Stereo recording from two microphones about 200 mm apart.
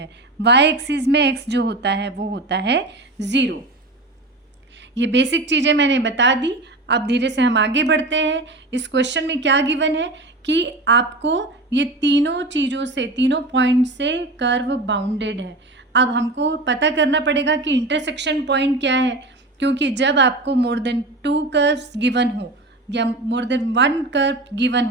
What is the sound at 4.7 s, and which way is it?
A woman's voice, 65° right (ahead or behind).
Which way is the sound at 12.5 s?
65° right (ahead or behind).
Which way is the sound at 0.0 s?
60° right (ahead or behind).